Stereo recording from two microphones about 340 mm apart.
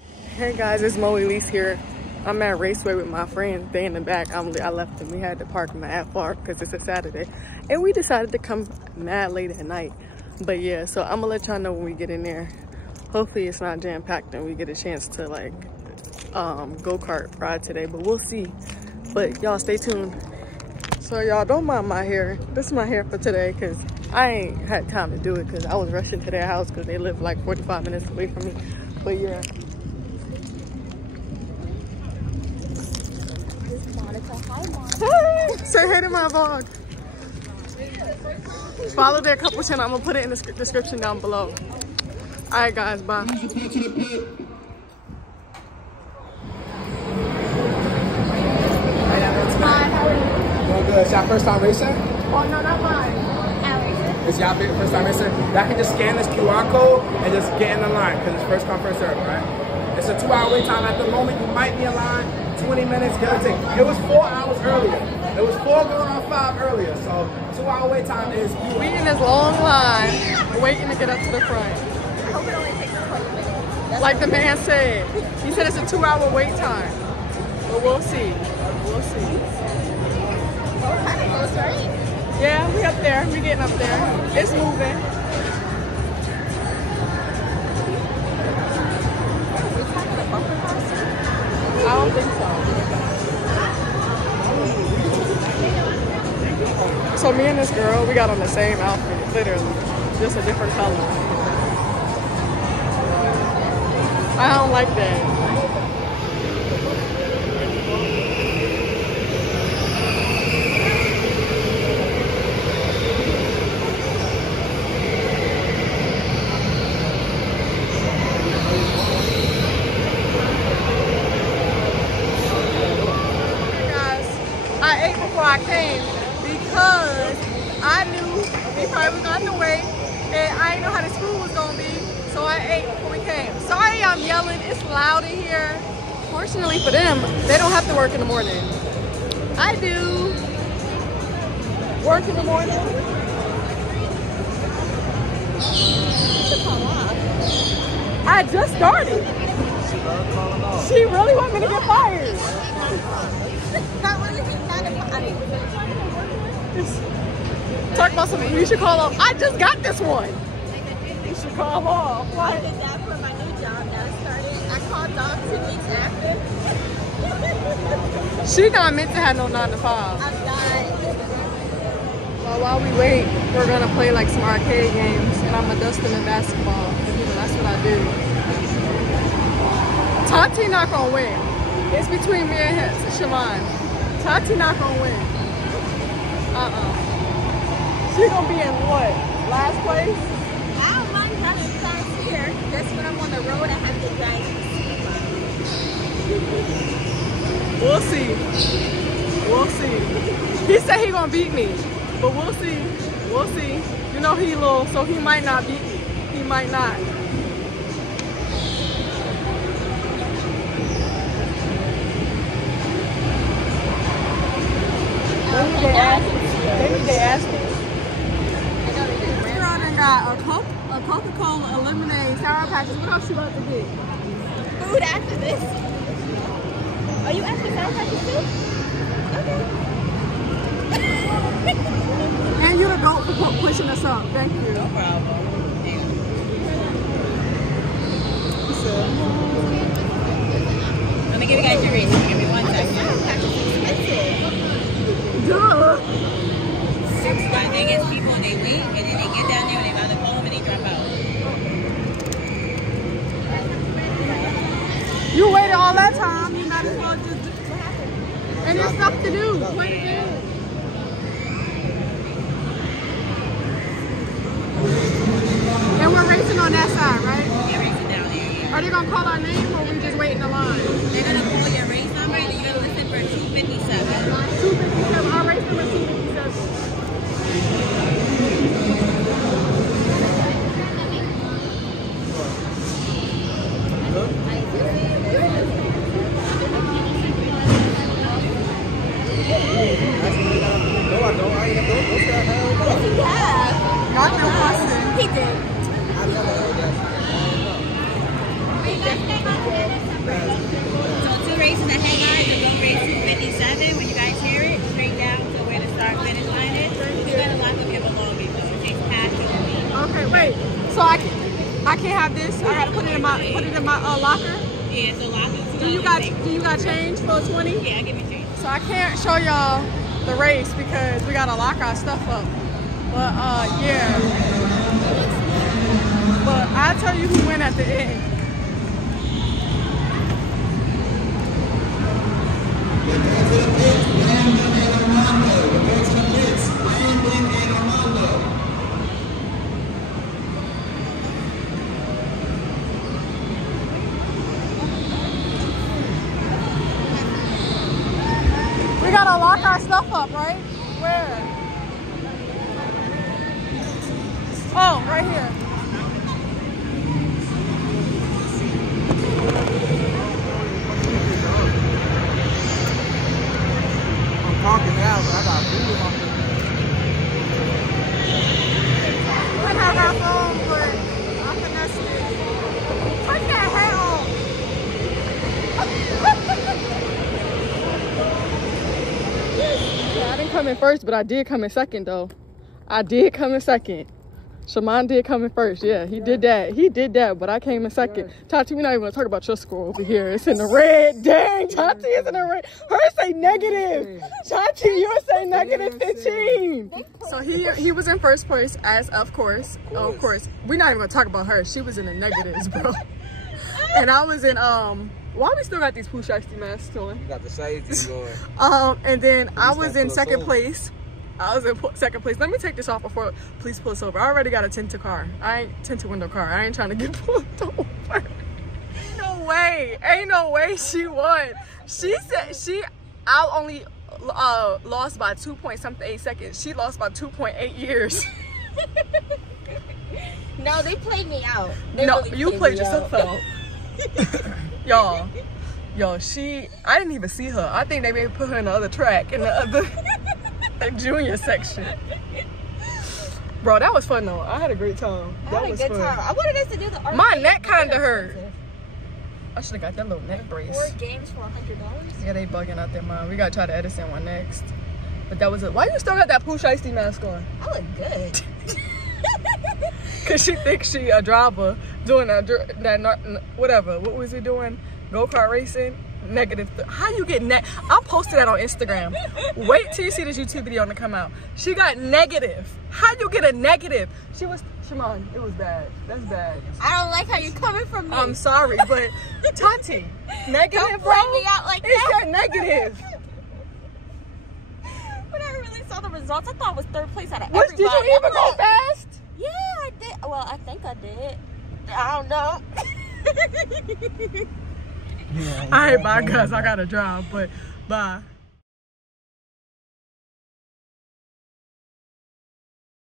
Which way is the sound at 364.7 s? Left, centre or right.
Centre.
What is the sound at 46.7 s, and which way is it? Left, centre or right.
Vehicle, centre.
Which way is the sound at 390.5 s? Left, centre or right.
Centre.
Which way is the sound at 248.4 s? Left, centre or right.
Left.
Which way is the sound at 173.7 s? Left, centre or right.
Centre.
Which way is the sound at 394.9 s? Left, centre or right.
Centre.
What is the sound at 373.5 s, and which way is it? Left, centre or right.
Vehicle, centre.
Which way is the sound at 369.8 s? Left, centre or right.
Centre.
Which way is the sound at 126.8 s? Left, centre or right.
Centre.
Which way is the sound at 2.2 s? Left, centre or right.
Centre.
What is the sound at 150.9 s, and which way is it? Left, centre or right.
Speech, centre.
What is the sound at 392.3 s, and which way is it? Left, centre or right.
Speech, centre.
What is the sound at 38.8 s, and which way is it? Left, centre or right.
Speech, centre.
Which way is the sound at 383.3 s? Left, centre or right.
Centre.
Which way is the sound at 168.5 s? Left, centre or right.
Centre.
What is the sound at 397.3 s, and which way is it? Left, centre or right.
Speech, centre.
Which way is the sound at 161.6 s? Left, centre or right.
Centre.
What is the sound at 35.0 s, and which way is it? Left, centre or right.
Speech, centre.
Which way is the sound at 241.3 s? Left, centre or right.
Left.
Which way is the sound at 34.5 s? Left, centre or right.
Centre.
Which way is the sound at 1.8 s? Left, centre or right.
Right.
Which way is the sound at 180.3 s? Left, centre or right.
Centre.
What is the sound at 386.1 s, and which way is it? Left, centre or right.
Speech, centre.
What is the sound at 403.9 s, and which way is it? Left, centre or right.
Speech, centre.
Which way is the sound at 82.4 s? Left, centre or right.
Centre.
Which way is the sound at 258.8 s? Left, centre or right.
Centre.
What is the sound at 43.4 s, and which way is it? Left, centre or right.
Speech, left.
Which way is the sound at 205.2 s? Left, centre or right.
Centre.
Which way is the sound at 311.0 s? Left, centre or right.
Centre.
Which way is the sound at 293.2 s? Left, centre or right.
Centre.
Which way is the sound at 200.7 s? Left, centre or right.
Centre.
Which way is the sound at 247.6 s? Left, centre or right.
Left.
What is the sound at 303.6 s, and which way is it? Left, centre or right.
Vehicle, left.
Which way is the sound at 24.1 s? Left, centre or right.
Centre.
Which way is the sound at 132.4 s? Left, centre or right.
Centre.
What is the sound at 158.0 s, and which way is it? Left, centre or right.
Speech, centre.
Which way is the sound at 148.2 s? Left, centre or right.
Centre.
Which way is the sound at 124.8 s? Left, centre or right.
Centre.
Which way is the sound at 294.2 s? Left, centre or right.
Centre.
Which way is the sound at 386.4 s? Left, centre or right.
Centre.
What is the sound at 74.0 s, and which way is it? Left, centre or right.
Speech, centre.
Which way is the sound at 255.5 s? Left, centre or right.
Centre.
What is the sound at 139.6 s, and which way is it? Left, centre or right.
Speech, centre.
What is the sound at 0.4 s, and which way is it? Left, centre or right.
Speech, centre.